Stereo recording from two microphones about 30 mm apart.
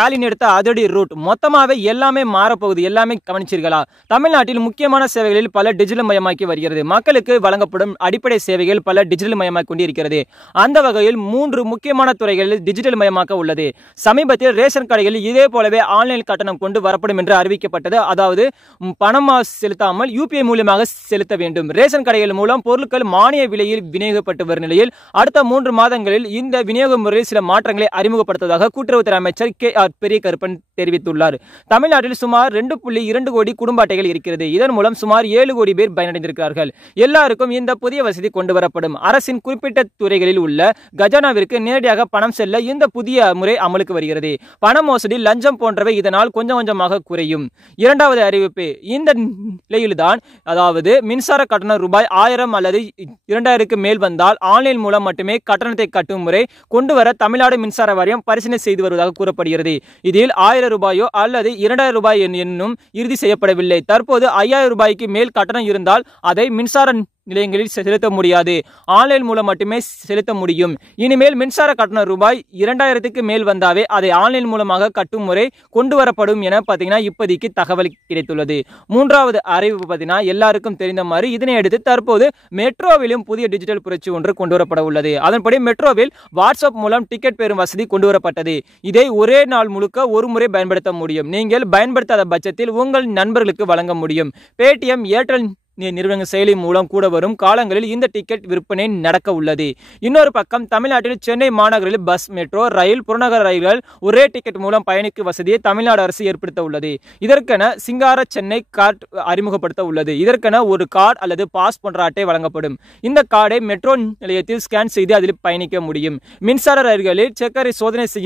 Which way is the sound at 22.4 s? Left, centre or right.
Right.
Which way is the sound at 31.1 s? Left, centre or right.
Right.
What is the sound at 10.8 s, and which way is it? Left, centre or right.
Speech, right.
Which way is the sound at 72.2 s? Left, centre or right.
Right.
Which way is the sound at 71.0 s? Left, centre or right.
Right.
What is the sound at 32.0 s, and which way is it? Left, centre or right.
Speech, right.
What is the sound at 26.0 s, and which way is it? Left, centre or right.
Speech, centre.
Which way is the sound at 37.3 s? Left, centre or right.
Centre.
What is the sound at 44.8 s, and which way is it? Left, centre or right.
A man's voice, centre.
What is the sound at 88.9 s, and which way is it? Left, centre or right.
Speech, centre.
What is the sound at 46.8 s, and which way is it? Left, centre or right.
Speech, right.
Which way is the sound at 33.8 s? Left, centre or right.
Right.